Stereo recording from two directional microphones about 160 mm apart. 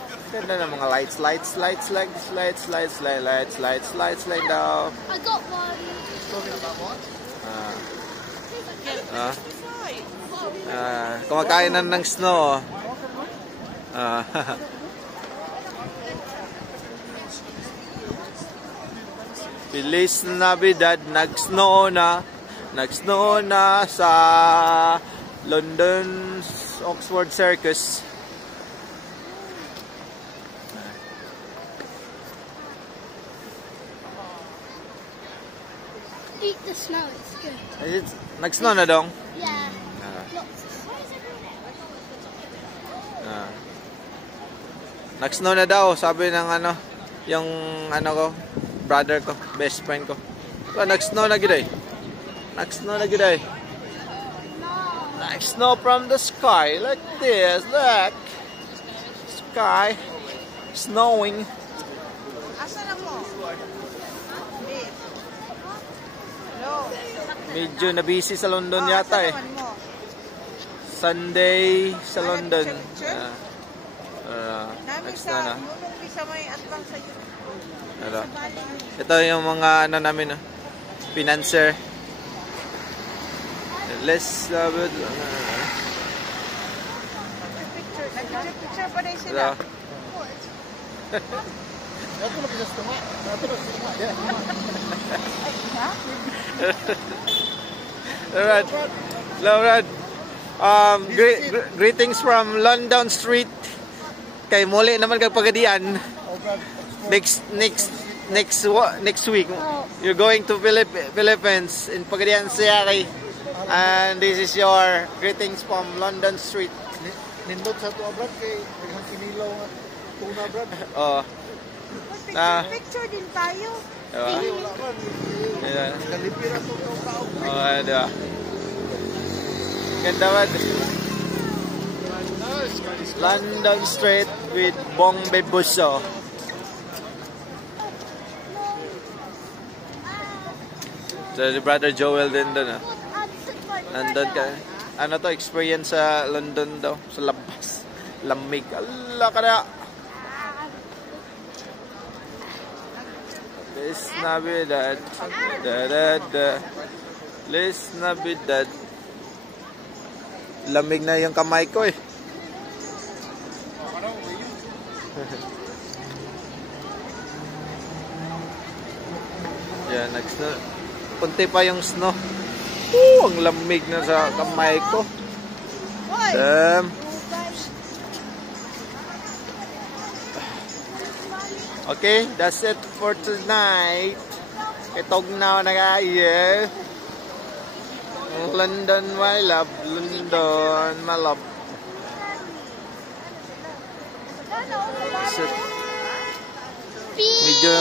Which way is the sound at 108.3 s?
Centre (ahead or behind).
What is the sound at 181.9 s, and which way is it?
Speech, 10° left (ahead or behind).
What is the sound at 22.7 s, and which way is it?
Mantra, 10° left (ahead or behind).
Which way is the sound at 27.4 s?
15° left (ahead or behind).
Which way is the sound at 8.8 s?
Centre (ahead or behind).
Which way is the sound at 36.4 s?
60° left (ahead or behind).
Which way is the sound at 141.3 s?
Centre (ahead or behind).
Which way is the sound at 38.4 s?
5° left (ahead or behind).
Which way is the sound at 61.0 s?
15° left (ahead or behind).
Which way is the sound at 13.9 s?
10° right (ahead or behind).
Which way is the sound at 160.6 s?
15° right (ahead or behind).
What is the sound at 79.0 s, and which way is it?
Speech, centre (ahead or behind).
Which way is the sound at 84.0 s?
Centre (ahead or behind).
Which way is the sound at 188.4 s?
15° left (ahead or behind).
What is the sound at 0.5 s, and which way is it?
Speech, 15° left (ahead or behind).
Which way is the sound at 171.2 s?
5° right (ahead or behind).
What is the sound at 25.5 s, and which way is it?
Speech, 20° left (ahead or behind).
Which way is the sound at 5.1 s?
30° left (ahead or behind).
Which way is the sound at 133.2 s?
25° left (ahead or behind).